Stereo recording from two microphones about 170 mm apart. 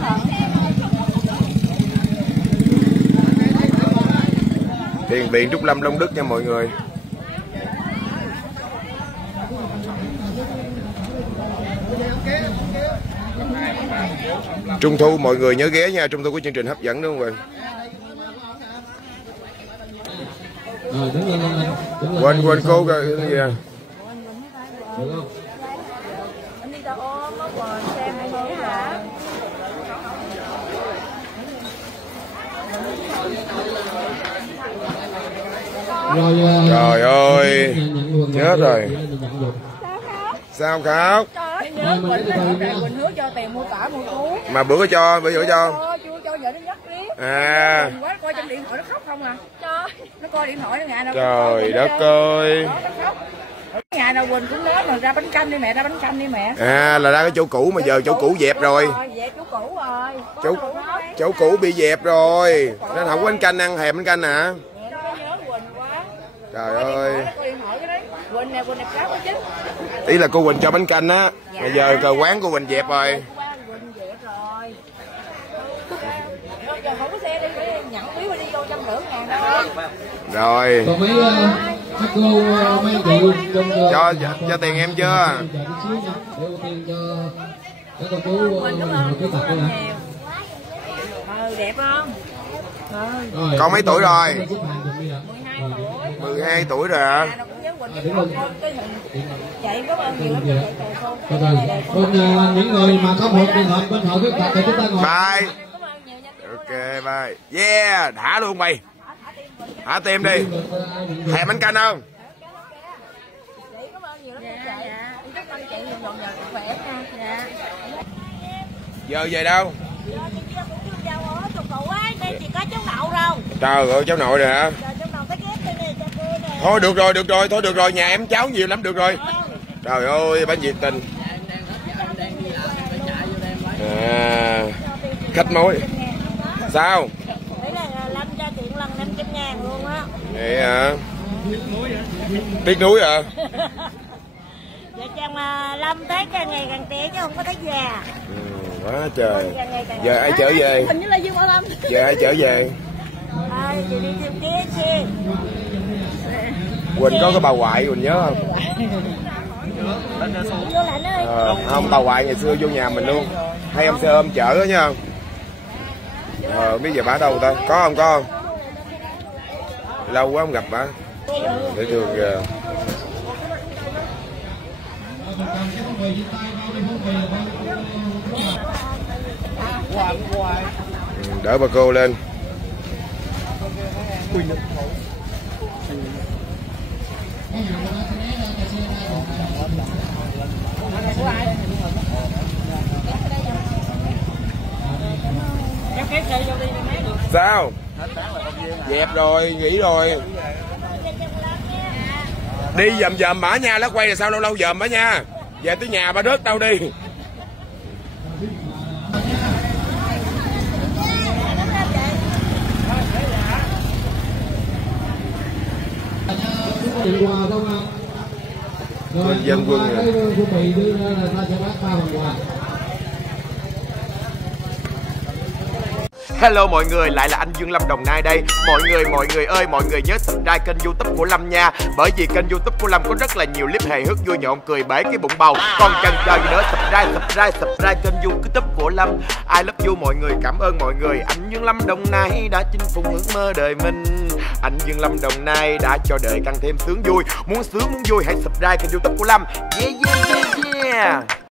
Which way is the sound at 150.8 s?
60° left (ahead or behind).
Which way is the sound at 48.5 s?
80° right.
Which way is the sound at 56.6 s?
Centre (ahead or behind).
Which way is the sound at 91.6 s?
40° right (ahead or behind).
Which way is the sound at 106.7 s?
15° right (ahead or behind).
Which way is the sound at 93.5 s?
20° right (ahead or behind).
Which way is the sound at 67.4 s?
50° right (ahead or behind).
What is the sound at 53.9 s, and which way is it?
A woman's voice, 85° right.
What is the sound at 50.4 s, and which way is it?
Speech, 85° right.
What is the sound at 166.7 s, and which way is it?
Speech, centre (ahead or behind).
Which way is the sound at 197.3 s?
15° left (ahead or behind).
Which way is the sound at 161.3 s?
20° left (ahead or behind).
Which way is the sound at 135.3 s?
10° left (ahead or behind).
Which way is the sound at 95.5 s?
45° right (ahead or behind).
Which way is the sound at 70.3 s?
35° right (ahead or behind).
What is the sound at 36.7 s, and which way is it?
Mantra, centre (ahead or behind).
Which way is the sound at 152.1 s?
20° left (ahead or behind).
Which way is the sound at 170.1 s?
5° right (ahead or behind).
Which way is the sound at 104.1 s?
15° right (ahead or behind).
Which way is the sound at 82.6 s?
20° right (ahead or behind).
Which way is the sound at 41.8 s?
60° right (ahead or behind).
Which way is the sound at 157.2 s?
15° left (ahead or behind).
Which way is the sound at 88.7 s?
65° right (ahead or behind).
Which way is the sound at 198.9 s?
20° left (ahead or behind).